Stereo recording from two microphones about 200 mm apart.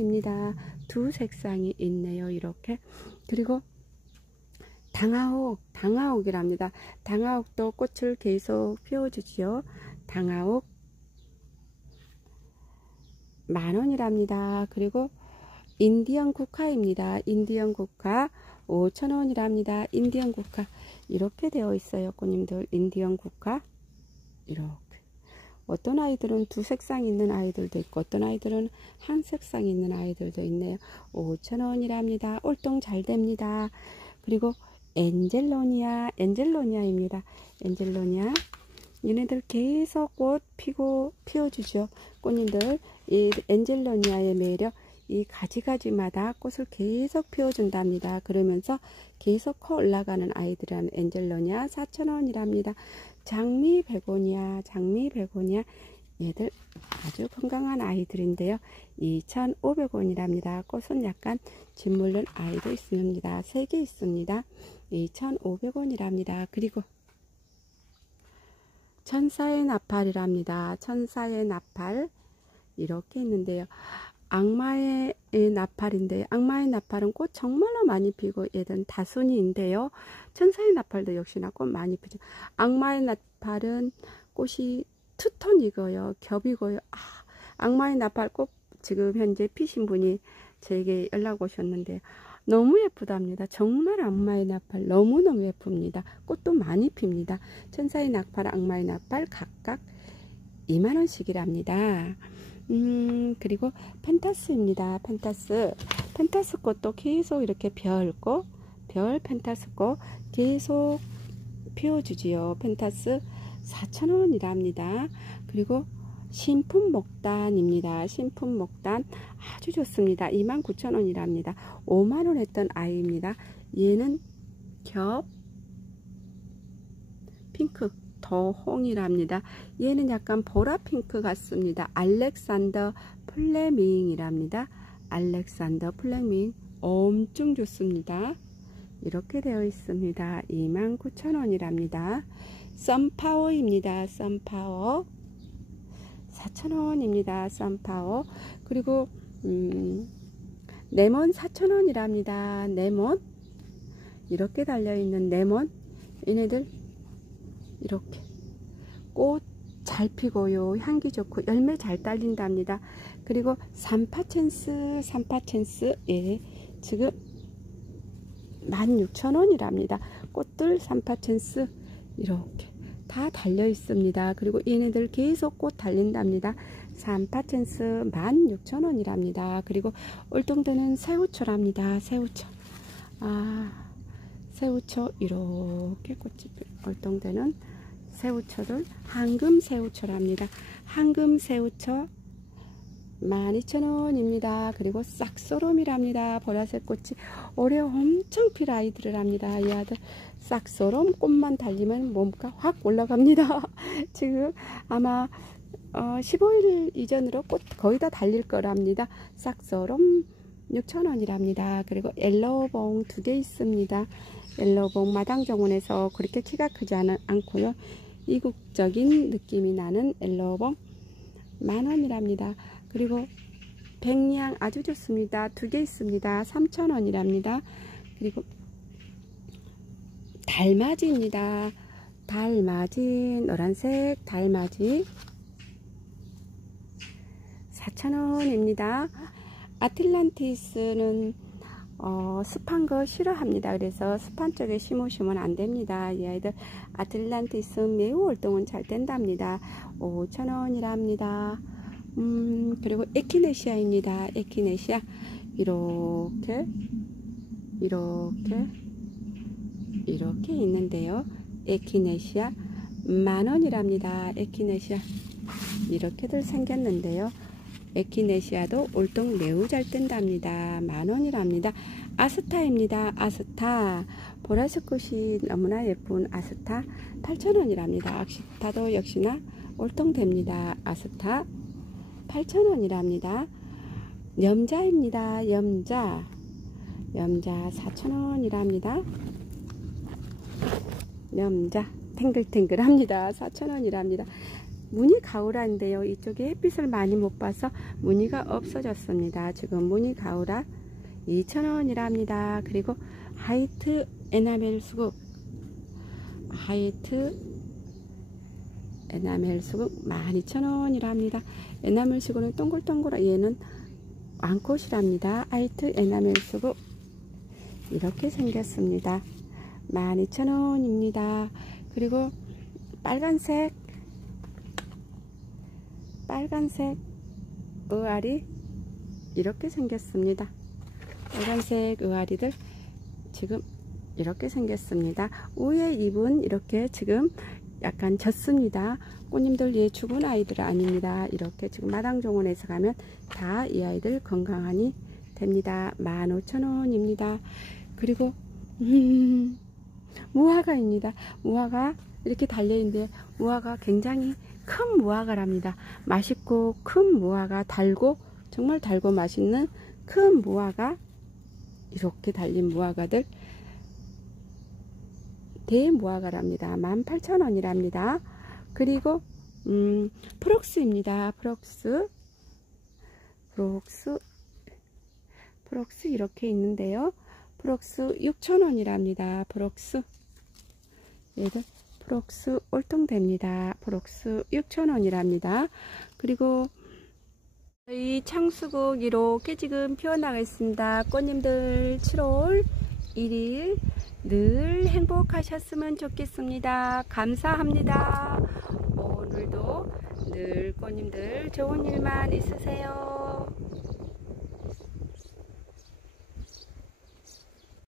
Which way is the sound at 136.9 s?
35° left (ahead or behind).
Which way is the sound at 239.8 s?
25° left (ahead or behind).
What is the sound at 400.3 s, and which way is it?
Speech, 5° right (ahead or behind).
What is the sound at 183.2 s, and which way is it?
A woman's voice, 20° left (ahead or behind).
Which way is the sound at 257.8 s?
15° left (ahead or behind).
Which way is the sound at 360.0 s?
15° left (ahead or behind).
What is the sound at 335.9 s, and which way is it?
Speech, 15° left (ahead or behind).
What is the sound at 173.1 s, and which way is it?
A woman's voice, 20° left (ahead or behind).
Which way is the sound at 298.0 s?
Centre (ahead or behind).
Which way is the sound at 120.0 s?
10° left (ahead or behind).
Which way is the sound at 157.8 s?
20° left (ahead or behind).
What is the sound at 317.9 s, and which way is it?
A woman's voice, 15° left (ahead or behind).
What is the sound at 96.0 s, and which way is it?
Speech, 15° left (ahead or behind).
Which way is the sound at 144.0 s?
35° left (ahead or behind).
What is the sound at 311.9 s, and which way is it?
Speech, 25° left (ahead or behind).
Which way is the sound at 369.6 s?
35° left (ahead or behind).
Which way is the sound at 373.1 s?
15° left (ahead or behind).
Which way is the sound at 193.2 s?
20° left (ahead or behind).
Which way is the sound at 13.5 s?
10° left (ahead or behind).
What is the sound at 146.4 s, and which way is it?
A woman's voice, 10° left (ahead or behind).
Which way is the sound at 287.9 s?
25° left (ahead or behind).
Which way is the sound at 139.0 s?
15° left (ahead or behind).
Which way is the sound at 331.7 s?
25° left (ahead or behind).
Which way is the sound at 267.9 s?
25° left (ahead or behind).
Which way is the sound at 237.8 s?
10° left (ahead or behind).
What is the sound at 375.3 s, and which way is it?
Speech, 5° left (ahead or behind).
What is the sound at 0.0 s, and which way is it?
Speech, 15° left (ahead or behind).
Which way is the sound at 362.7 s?
25° left (ahead or behind).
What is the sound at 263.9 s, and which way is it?
Speech, 25° left (ahead or behind).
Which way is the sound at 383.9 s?
5° left (ahead or behind).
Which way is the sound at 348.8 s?
25° left (ahead or behind).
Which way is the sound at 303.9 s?
30° left (ahead or behind).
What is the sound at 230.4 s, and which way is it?
A woman's voice, 30° left (ahead or behind).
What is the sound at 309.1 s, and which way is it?
Speech, 20° left (ahead or behind).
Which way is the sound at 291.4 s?
15° left (ahead or behind).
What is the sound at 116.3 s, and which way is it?
Speech, 25° left (ahead or behind).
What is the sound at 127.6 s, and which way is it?
Speech, 5° left (ahead or behind).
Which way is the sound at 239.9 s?
25° left (ahead or behind).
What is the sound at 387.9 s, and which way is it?
Speech, 5° left (ahead or behind).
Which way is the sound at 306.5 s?
25° left (ahead or behind).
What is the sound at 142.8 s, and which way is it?
Speech, 30° left (ahead or behind).